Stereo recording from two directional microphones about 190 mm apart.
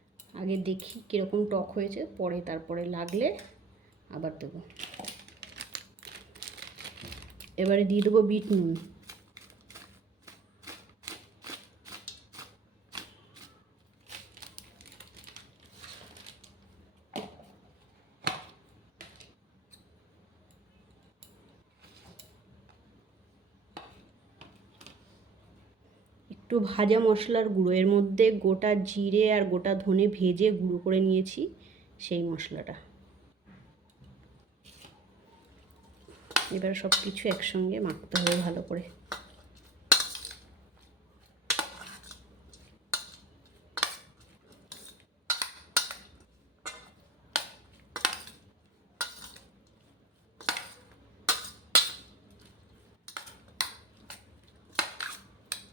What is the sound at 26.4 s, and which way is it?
Speech, 30° right (ahead or behind).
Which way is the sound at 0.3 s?
30° right (ahead or behind).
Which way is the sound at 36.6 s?
45° right (ahead or behind).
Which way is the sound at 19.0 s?
45° right (ahead or behind).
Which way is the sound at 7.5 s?
40° right (ahead or behind).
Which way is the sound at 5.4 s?
65° right (ahead or behind).